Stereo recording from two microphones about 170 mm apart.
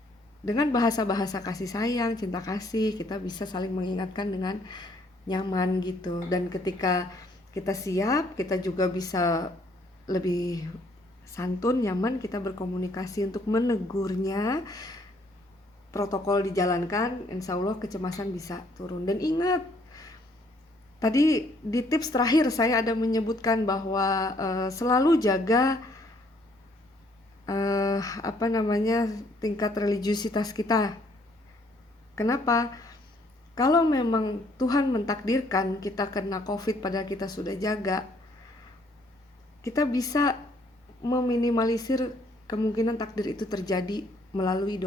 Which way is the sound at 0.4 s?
20° left (ahead or behind).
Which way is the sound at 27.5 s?
20° left (ahead or behind).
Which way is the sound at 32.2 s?
20° left (ahead or behind).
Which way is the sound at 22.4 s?
20° left (ahead or behind).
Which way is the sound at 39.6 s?
20° left (ahead or behind).